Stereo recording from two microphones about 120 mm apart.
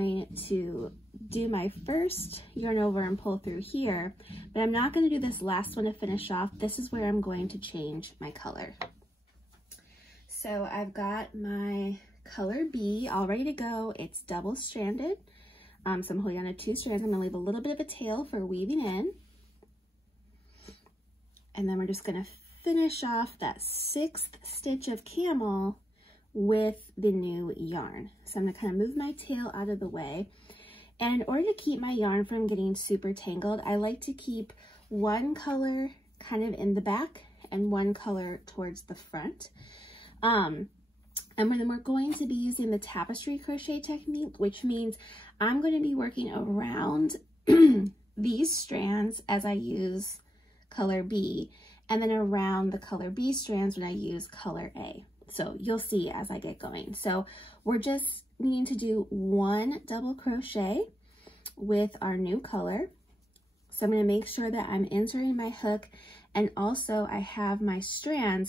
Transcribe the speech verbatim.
I'm going to do my first yarn over and pull through here, but I'm not going to do this last one to finish off. This is where I'm going to change my color. So I've got my color B all ready to go. It's double stranded. Um, so I'm holding on to two strands. I'm going to leave a little bit of a tail for weaving in. And then we're just going to finish off that sixth stitch of camel with the new yarn. So I'm going to kind of move my tail out of the way. And in order to keep my yarn from getting super tangled, I like to keep one color kind of in the back and one color towards the front. Um, and then we're going to be using the tapestry crochet technique, which means I'm going to be working around these strands as I use color B, and then around the color B strands when I use color A. So you'll see as I get going. So we're just needing to do one double crochet with our new color. So I'm going to make sure that I'm inserting my hook, and also I have my strands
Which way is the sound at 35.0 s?
35° left (ahead or behind).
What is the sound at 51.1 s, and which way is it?
Speech, 40° left (ahead or behind).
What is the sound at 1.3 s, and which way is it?
Speech, 55° left (ahead or behind).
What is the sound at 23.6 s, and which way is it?
Speech, 55° left (ahead or behind).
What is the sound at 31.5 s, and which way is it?
Speech, 50° left (ahead or behind).